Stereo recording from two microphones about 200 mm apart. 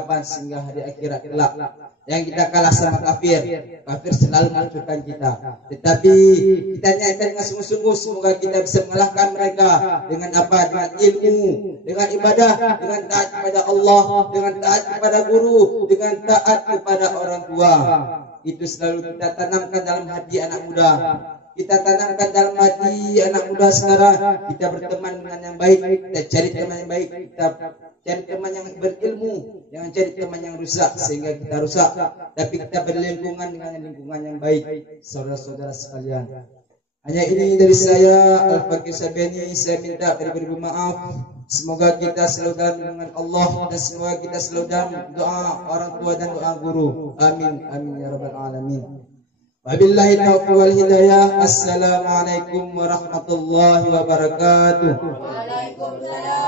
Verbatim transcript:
sehingga hari akhirat kelak. Yang kita kalah sama kafir, kafir selalu menghancurkan kita. Tetapi kita niatkan dengan sungguh-sungguh, semoga kita bisa mengalahkan mereka dengan apa? Dengan ilmu, dengan ibadah, dengan taat kepada Allah, dengan taat kepada guru, dengan taat kepada orang tua. Itu selalu kita tanamkan dalam hati anak muda. Kita tanamkan dalam hati anak muda sekarang. Kita berteman dengan yang baik, kita cari teman yang baik, kita cari teman yang berilmu, jangan cari teman yang rusak sehingga kita rusak. Tapi kita berlingkungan dengan lingkungan yang baik, saudara-saudara sekalian. Hanya ini dari saya, Al-Fakir Sabeni. Saya minta beribu maaf. Semoga kita selalu dalam lindungan Allah, dan semoga kita selalu dalam doa orang tua dan doa guru. Amin, amin ya rabbal alamin. Wabillahi taufiq wal hidayah. Assalamualaikum warahmatullahi wabarakatuh. Waalaikumsalam.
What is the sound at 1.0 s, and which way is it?
A man's voice, 55° left (ahead or behind).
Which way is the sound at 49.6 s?
55° left (ahead or behind).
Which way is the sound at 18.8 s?
55° left (ahead or behind).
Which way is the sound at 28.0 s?
55° left (ahead or behind).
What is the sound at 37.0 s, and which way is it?
A man's voice, 55° left (ahead or behind).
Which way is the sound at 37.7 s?
55° left (ahead or behind).